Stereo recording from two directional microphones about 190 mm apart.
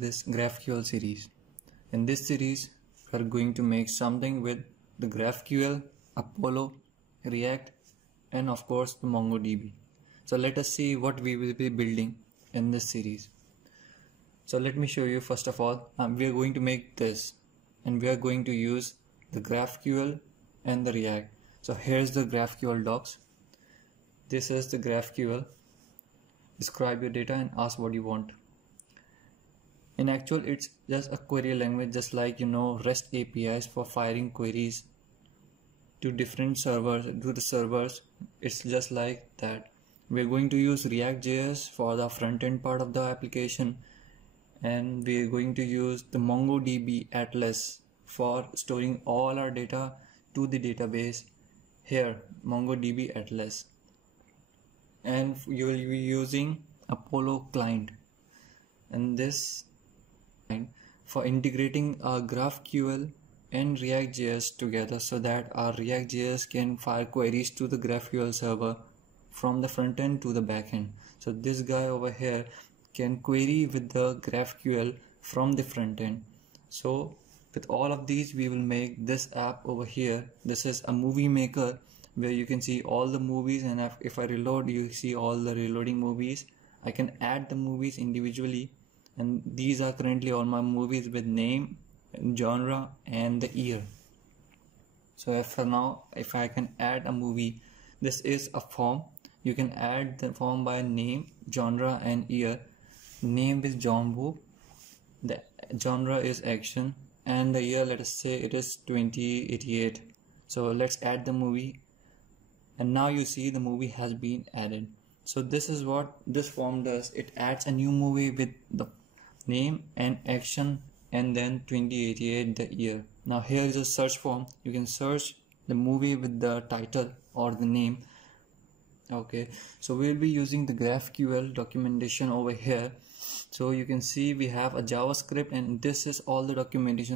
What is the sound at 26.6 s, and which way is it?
A man's voice, 35° right (ahead or behind).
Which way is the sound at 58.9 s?
35° right (ahead or behind).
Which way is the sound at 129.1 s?
40° right (ahead or behind).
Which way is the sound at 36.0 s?
35° right (ahead or behind).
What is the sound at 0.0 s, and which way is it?
A man's voice, 35° right (ahead or behind).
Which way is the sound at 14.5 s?
35° right (ahead or behind).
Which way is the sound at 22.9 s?
30° right (ahead or behind).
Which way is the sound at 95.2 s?
35° right (ahead or behind).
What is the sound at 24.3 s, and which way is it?
A man's voice, 35° right (ahead or behind).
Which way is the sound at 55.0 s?
40° right (ahead or behind).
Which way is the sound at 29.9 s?
30° right (ahead or behind).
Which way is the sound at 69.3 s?
35° right (ahead or behind).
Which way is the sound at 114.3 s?
30° right (ahead or behind).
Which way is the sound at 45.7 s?
35° right (ahead or behind).